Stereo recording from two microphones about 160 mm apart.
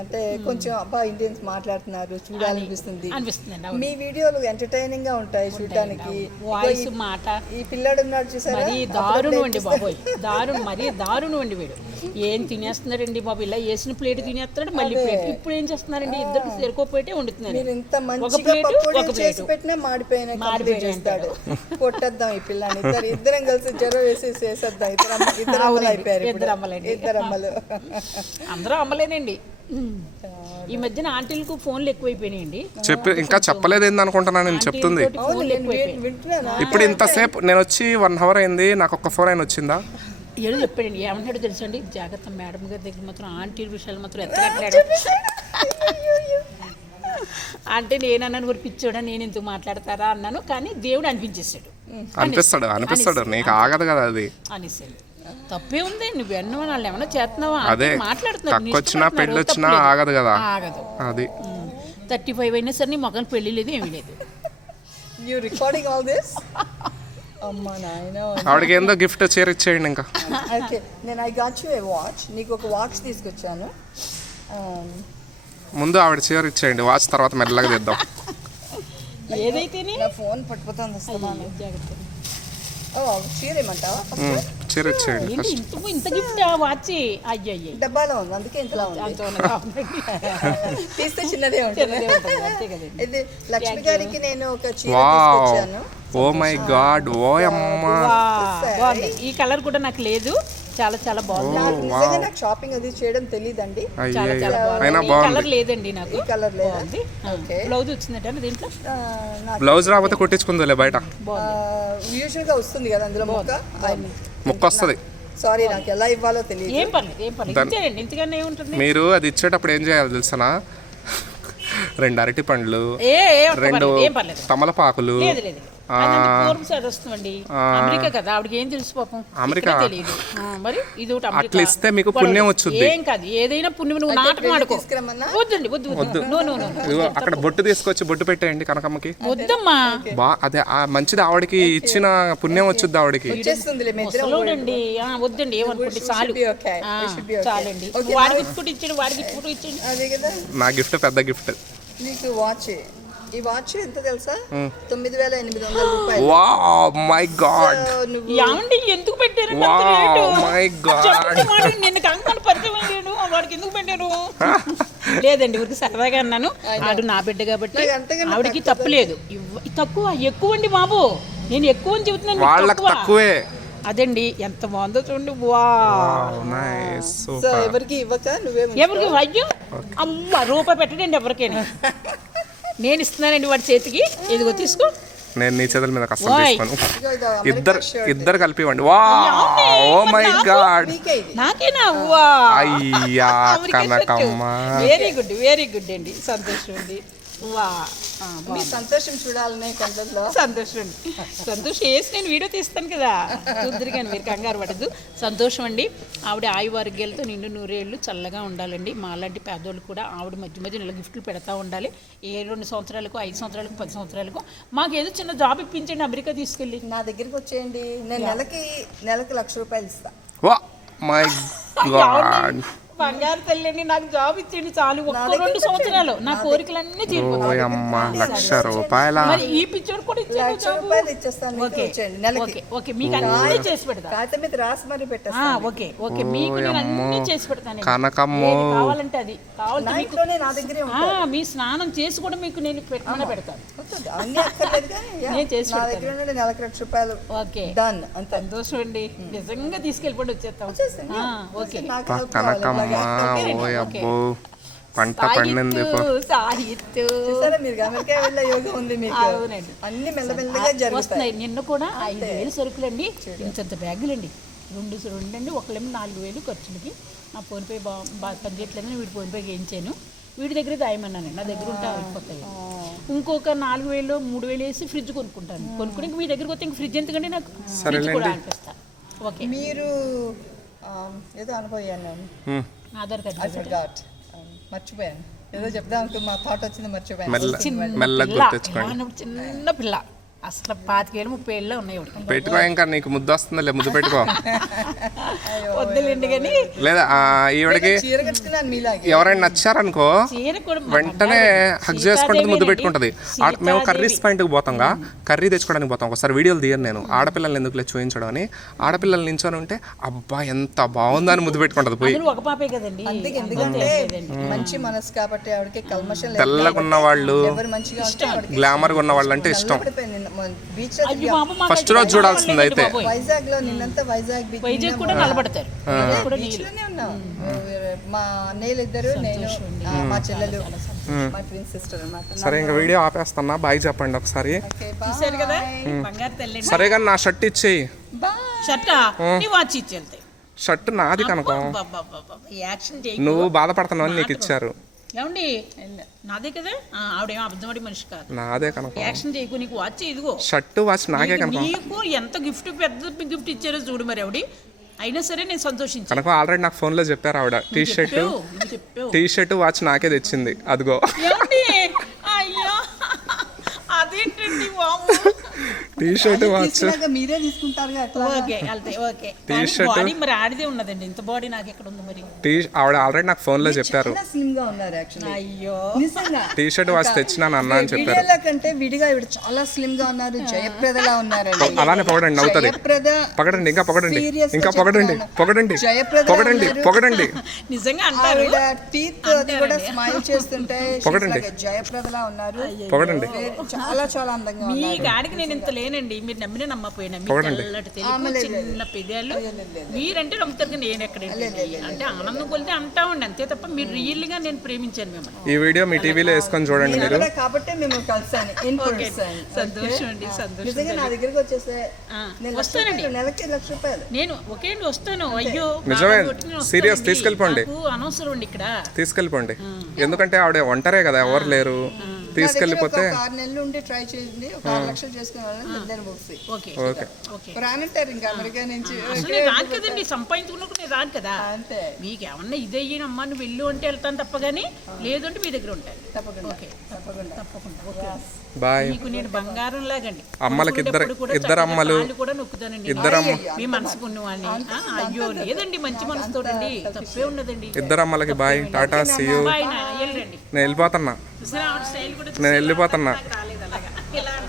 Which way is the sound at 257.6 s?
15° left (ahead or behind).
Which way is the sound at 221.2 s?
10° right (ahead or behind).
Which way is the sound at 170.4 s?
5° left (ahead or behind).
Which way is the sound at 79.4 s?
Centre (ahead or behind).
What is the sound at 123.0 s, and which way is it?
Speech, 10° right (ahead or behind).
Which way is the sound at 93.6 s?
Centre (ahead or behind).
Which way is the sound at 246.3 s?
15° left (ahead or behind).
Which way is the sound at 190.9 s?
20° left (ahead or behind).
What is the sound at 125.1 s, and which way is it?
Speech, 10° right (ahead or behind).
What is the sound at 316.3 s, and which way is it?
Speech, centre (ahead or behind).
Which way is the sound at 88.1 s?
25° left (ahead or behind).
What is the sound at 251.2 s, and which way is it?
A woman's voice, 5° right (ahead or behind).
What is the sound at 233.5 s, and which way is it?
A woman's voice, 15° right (ahead or behind).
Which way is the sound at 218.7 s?
15° left (ahead or behind).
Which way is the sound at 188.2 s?
15° right (ahead or behind).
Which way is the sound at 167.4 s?
5° left (ahead or behind).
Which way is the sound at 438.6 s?
15° right (ahead or behind).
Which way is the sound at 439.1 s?
5° left (ahead or behind).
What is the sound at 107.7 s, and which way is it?
Speech, centre (ahead or behind).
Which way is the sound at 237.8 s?
5° left (ahead or behind).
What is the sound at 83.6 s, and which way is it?
Speech, 25° left (ahead or behind).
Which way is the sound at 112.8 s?
20° left (ahead or behind).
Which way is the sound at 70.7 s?
20° left (ahead or behind).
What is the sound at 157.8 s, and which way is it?
Speech, 25° left (ahead or behind).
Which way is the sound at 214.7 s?
5° right (ahead or behind).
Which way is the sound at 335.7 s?
15° left (ahead or behind).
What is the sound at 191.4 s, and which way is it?
Speech, centre (ahead or behind).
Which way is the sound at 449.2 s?
10° left (ahead or behind).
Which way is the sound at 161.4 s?
65° right (ahead or behind).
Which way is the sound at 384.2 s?
25° left (ahead or behind).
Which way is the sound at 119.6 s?
10° right (ahead or behind).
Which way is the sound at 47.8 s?
5° right (ahead or behind).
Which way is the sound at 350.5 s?
15° right (ahead or behind).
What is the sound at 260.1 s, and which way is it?
A woman's voice, 20° left (ahead or behind).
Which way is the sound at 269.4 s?
10° right (ahead or behind).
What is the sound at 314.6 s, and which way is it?
A woman's voice, 25° left (ahead or behind).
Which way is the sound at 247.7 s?
15° left (ahead or behind).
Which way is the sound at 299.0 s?
5° right (ahead or behind).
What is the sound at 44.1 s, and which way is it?
Speech, 5° right (ahead or behind).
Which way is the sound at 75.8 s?
Centre (ahead or behind).